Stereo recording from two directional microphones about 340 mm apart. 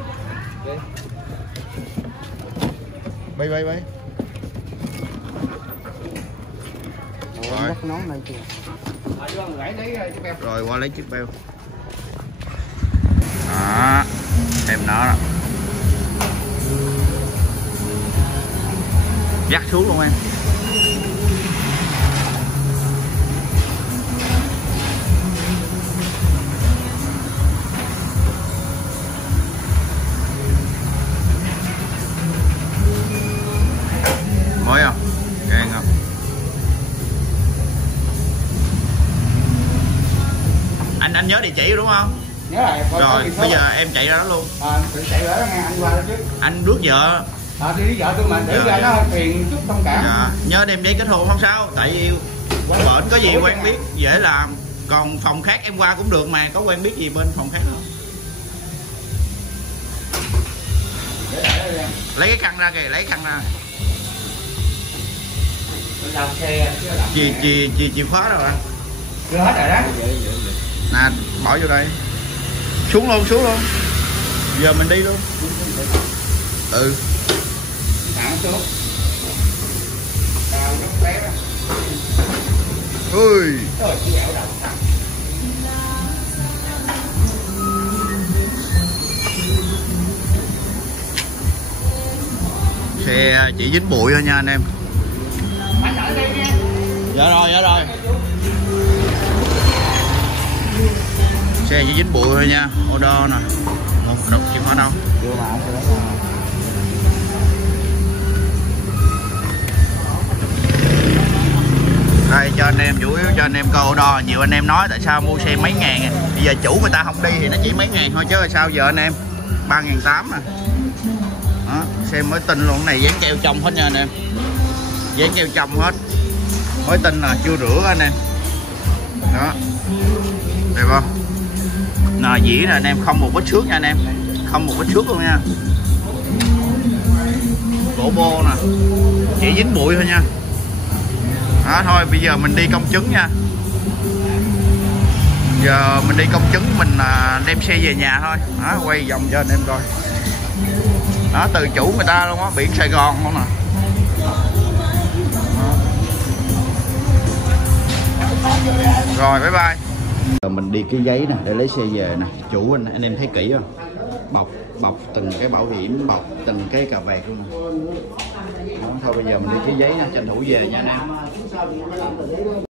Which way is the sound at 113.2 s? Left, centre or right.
Centre.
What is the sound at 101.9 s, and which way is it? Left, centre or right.
Speech, centre.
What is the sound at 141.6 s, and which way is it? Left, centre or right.
Speech, centre.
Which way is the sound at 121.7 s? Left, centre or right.
Centre.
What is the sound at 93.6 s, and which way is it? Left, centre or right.
Speech, centre.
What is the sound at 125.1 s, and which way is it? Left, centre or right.
Speech, centre.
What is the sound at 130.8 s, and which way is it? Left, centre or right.
Music, centre.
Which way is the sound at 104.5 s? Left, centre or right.
Right.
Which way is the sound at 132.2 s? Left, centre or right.
Centre.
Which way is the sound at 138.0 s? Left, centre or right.
Centre.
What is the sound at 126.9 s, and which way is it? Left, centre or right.
Speech, centre.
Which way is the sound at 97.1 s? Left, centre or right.
Centre.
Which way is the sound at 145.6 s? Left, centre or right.
Centre.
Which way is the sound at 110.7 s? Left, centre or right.
Right.